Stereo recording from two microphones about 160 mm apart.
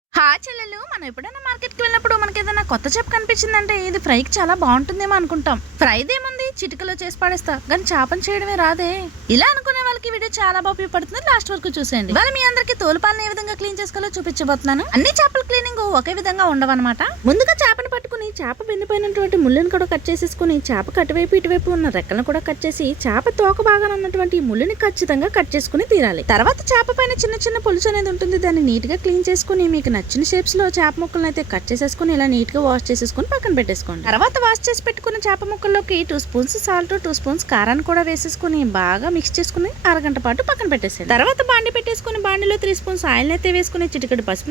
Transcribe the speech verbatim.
హా చెల్లెలు, మనం ఎప్పుడైనా మార్కెట్కి వెళ్ళినప్పుడు మనకి ఏదైనా కొత్త చేప కనిపించిందంటే ఇది ఫ్రైకి చాలా బాగుంటుందేమో అనుకుంటాం. ఫ్రైదేముంది, చిటికలో చేసి పడేస్తా, కానీ చేపను చేయడమే రాదే. ఇలా అనుకునే వాళ్ళకి వీడియో చాలా బాగా ఉపయోగపడుతుంది. లాస్ట్ వరకు చూసేయండి. వాళ్ళు మీ అందరికి తోలుపాలను ఏ విధంగా క్లీన్ చేసుకోవాలో చూపించబోతున్నాను. అన్ని చేపల క్లీనింగ్ ఒకే విధంగా ఉండవన్నమాట. ముందుగా చేపను పట్టుకుని చేప వెన్నుపోయినటువంటి ముళ్ళును కూడా కట్ చేసేసుకుని చేప అటువైపు ఇటువైపు ఉన్న రెక్కలను కూడా కట్ చేసి చేప తోక బాగా ఉన్నటువంటి ముళ్ళుని ఖచ్చితంగా కట్ చేసుకుని తీరాలి. తర్వాత చేప పైన చిన్న చిన్న పులుసు అనేది ఉంటుంది. దాన్ని నీట్ గా క్లీన్ చేసుకుని మీకు నచ్చిన షేప్స్ లో చేప ముక్కలను అయితే కట్ చేసేసుకుని ఇలా నీట్ గా వాష్ చేసేసుకుని పక్కన పెట్టేసుకోండి. తర్వాత వాష్ చేసి పెట్టుకున్న చేప ముక్కల్లోకి two spoons salt, two spoons కారాన్ని కూడా వేసేసుకుని బాగా మిక్స్ చేసుకుని అరగంట పాటు పక్కన పెట్టేసేయండి. తర్వాత బాండి పెట్టేసుకుని బాండిలో త్రీ స్పూన్స్ ఆయిల్ అయితే వేసుకుని చిటికెడు పసుపు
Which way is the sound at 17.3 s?
10° right (ahead or behind).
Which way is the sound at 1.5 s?
15° right (ahead or behind).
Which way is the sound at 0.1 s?
15° right (ahead or behind).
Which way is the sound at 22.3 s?
15° right (ahead or behind).